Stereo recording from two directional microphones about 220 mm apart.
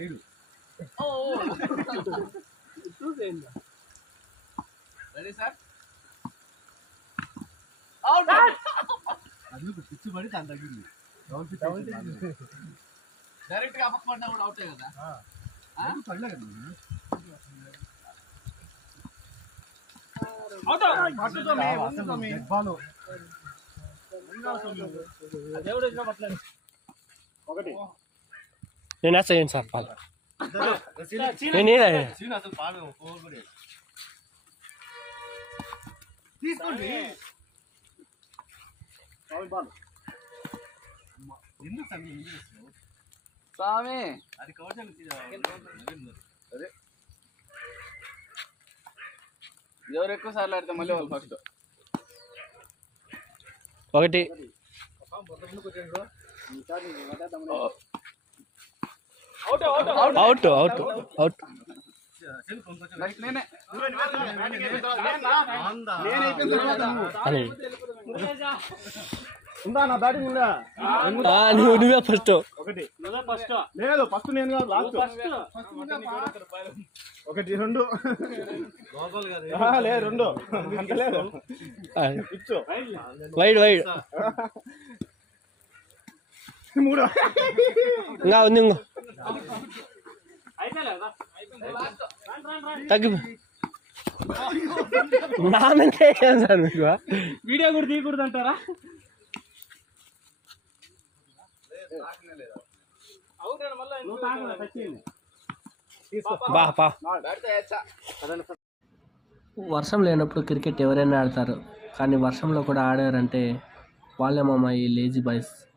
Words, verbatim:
Oh, itu senda. Ready, sir? Out. Adlu pitch badi tandagindi. Down pitch. Down pitch. Direct ga apak padna kuda out e kada. Ha. Ha? Padla kada. Out. Patu to me, unnu to me. Balo. Unna to me. Adevudu isna patla. ఒకటి నేను వేస్తాను sir పాలు నేను అసలు పాలు తీసుకోండి ఎందుకు స్వామి అది కవచం అదే ఎవరు ఎక్కువ సార్లు ఆడితే మళ్ళీ వాళ్ళు ఫస్ట్ ఒకటి అవుట్ అవుట్ అవుట్ అవుట్ నువ్వే ఫస్ట్ ఒకటి లేదు ఫస్ట్ నేను కాదు లాస్ట్ ఒకటి రెండు లేదు రెండు అంత లేదు వైడ్ వైడ్ మూడు ఇంకా ఉంది ఇంకో తగ్గి నా మీద సార్ మీకు వీడియో కూడా తీయకూడదు అంటారా వర్షం లేనప్పుడు క్రికెట్ ఎవరైనా ఆడతారు, కానీ వర్షంలో కూడా ఆడారంటే వాళ్ళే మామ ఈ లేజీ బాయ్స్.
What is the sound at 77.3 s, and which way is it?
Speech, 15° right (ahead or behind).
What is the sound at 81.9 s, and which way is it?
Speech, 30° right (ahead or behind).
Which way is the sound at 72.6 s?
10° right (ahead or behind).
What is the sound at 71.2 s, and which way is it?
A man's voice, 30° right (ahead or behind).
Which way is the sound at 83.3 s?
35° right (ahead or behind).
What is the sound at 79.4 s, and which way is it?
Speech, 10° right (ahead or behind).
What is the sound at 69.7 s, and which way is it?
Speech, 15° right (ahead or behind).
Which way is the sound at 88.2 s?
35° right (ahead or behind).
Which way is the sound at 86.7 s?
10° right (ahead or behind).